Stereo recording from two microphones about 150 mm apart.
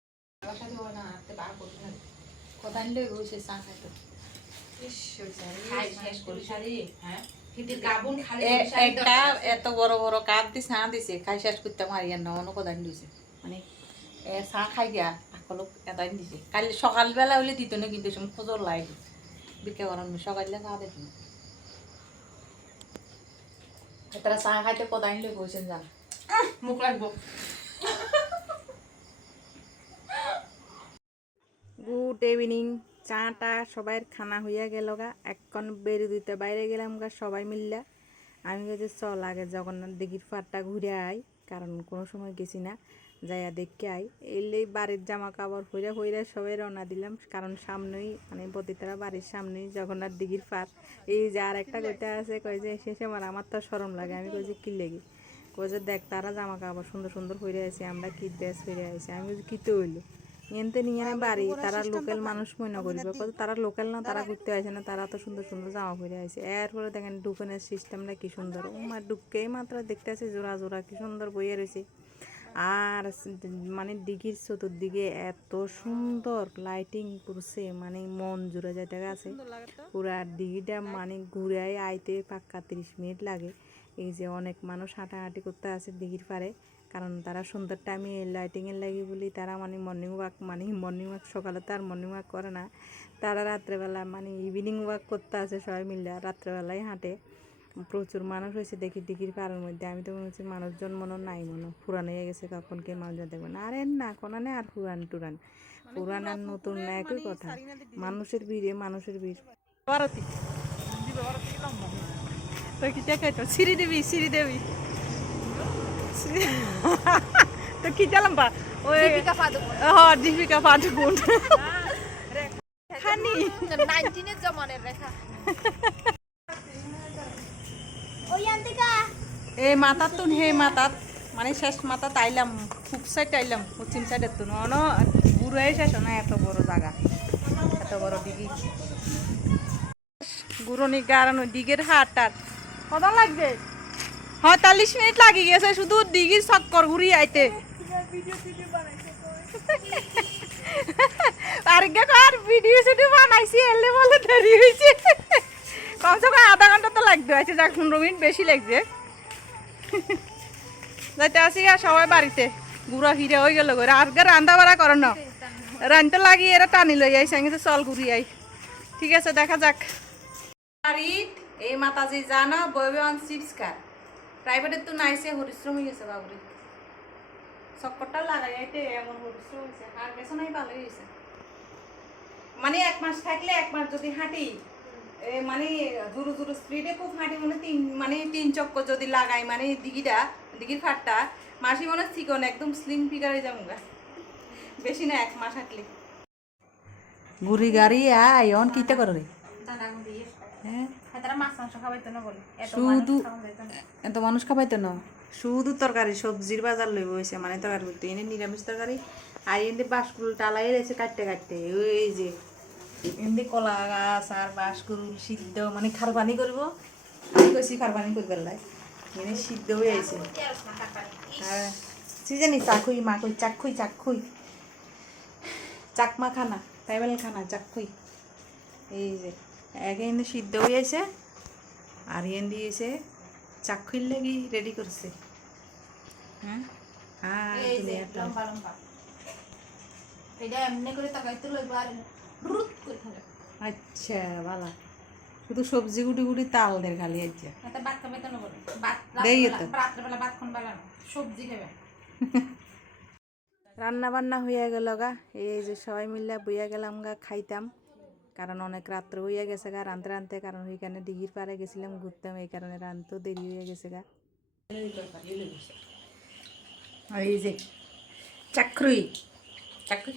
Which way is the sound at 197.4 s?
55° left (ahead or behind).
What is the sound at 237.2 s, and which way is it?
Speech, 80° right.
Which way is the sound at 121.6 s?
10° right (ahead or behind).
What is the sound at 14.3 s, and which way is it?
A woman's voice, 15° right (ahead or behind).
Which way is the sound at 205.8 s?
Centre (ahead or behind).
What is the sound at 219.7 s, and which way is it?
A woman's voice, 5° right (ahead or behind).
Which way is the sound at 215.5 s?
5° left (ahead or behind).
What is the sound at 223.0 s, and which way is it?
A woman's voice, centre (ahead or behind).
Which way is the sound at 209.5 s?
Centre (ahead or behind).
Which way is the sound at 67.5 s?
15° left (ahead or behind).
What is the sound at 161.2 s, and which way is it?
A woman's voice, 5° right (ahead or behind).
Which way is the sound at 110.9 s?
5° left (ahead or behind).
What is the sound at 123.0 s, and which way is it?
Speech, 10° left (ahead or behind).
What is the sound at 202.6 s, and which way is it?
Speech, 25° left (ahead or behind).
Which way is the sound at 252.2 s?
25° left (ahead or behind).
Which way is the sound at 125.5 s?
15° left (ahead or behind).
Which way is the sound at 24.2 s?
30° right (ahead or behind).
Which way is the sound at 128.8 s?
Centre (ahead or behind).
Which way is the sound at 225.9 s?
Centre (ahead or behind).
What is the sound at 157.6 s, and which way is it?
A woman's voice, 5° right (ahead or behind).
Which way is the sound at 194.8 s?
Centre (ahead or behind).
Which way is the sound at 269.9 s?
10° left (ahead or behind).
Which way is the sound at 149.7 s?
Centre (ahead or behind).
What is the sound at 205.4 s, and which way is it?
Speech, 20° left (ahead or behind).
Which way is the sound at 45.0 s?
15° left (ahead or behind).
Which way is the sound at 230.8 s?
10° right (ahead or behind).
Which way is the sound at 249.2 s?
25° left (ahead or behind).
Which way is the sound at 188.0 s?
Centre (ahead or behind).